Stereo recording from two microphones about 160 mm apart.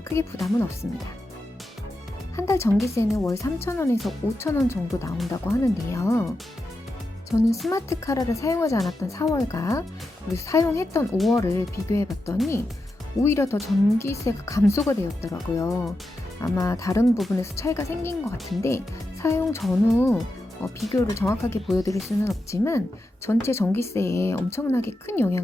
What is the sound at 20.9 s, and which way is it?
Speech, 20° left (ahead or behind).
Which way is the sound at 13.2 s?
15° left (ahead or behind).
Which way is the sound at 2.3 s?
20° left (ahead or behind).